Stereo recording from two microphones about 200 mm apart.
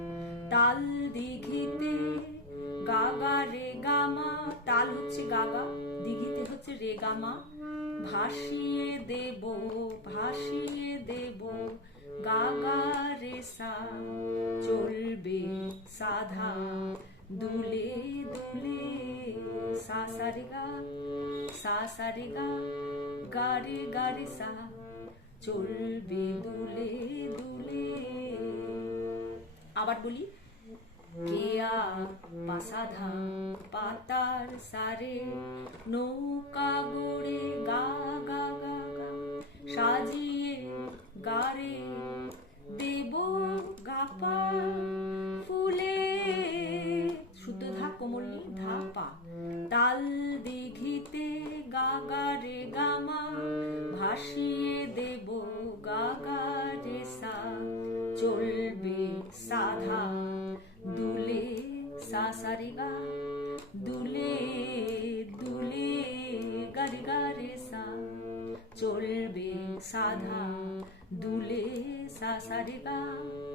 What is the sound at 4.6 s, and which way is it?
Music, 60° left (ahead or behind).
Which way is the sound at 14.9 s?
55° left (ahead or behind).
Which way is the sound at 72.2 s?
60° left (ahead or behind).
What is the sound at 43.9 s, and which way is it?
Female singing, 60° left (ahead or behind).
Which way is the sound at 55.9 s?
60° left (ahead or behind).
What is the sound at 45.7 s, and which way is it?
Music, 60° left (ahead or behind).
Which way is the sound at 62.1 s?
55° left (ahead or behind).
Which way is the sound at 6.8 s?
60° left (ahead or behind).